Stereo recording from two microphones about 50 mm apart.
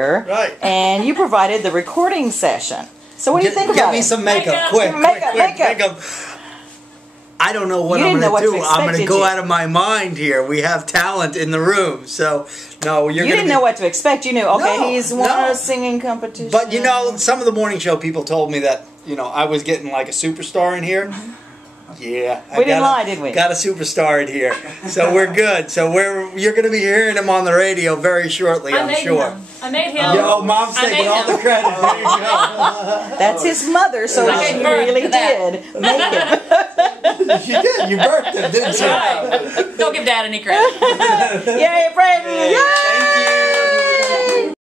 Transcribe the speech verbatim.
Right. And you provided the recording session. So what do you think about it? Give me some makeup, makeup. quick, quick, makeup, quick, makeup. makeup. I don't know what you I'm going to do. I'm going to go you. out of my mind here. We have talent in the room, so no, you're. You didn't be... know what to expect. You knew, okay, no, he's won no. a singing competition. But you know, some of the morning show people told me that you know I was getting like a superstar in here. Mm-hmm. Yeah, we I didn't lie, a, did we? Got a superstar in here, so we're good. So we're you're going to be hearing him on the radio very shortly, I I'm made sure. Him. I made him. Yo, Mom's taking all him. the credit. There you go. That's his mother, so I she really did make him. You did. You birthed him, didn't you? Right. Don't give Dad any credit. Yay, Brayden! Yay! Thank you.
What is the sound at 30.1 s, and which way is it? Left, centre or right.
Speech, right.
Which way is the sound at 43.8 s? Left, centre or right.
Right.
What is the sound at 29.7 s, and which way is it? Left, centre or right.
Speech, centre.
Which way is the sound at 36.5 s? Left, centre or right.
Centre.